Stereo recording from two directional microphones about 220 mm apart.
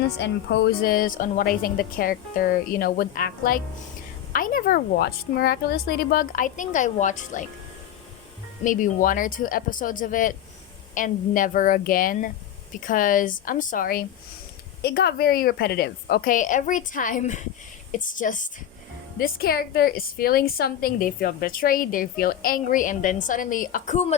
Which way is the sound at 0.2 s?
50° left (ahead or behind).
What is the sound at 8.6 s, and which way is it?
A woman's voice, 35° left (ahead or behind).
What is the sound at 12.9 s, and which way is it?
A woman's voice, 40° left (ahead or behind).